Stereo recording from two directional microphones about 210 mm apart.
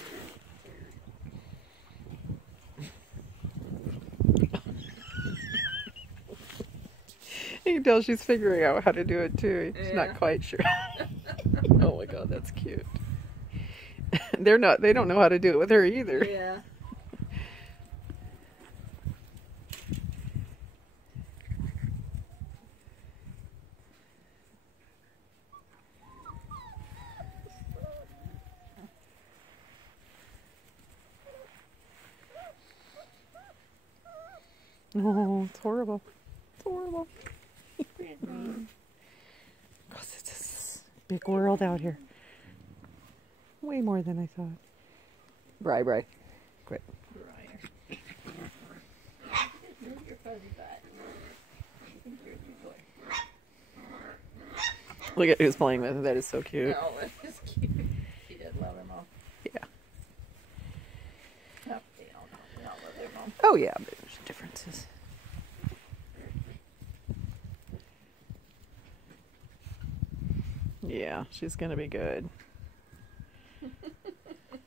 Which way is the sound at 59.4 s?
Centre (ahead or behind).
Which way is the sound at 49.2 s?
30° right (ahead or behind).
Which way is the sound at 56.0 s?
10° right (ahead or behind).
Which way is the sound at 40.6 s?
15° left (ahead or behind).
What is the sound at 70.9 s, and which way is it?
Speech, centre (ahead or behind).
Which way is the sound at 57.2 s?
45° right (ahead or behind).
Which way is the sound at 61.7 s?
40° right (ahead or behind).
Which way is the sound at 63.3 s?
15° right (ahead or behind).